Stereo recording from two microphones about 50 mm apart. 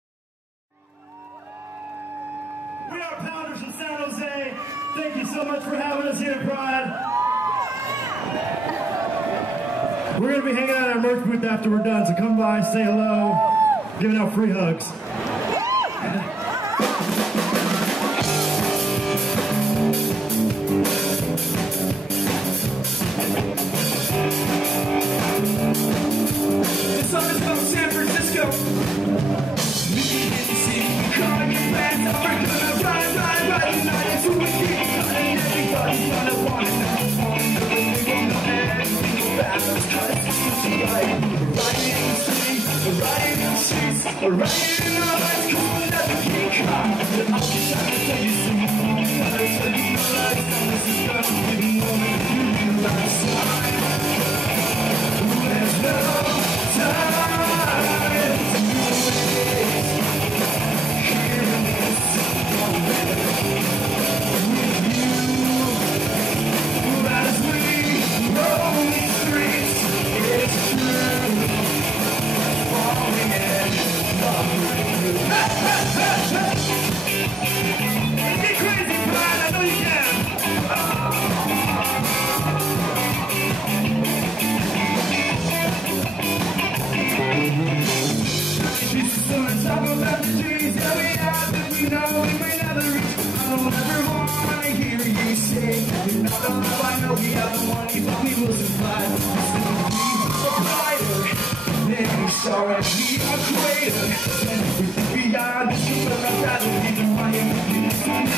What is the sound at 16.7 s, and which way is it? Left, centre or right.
Music, centre.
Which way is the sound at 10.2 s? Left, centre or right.
Left.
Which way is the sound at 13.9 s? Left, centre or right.
Left.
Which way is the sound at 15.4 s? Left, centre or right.
Right.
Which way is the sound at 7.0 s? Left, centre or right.
Right.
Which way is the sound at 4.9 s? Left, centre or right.
Right.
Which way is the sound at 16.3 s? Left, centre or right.
Right.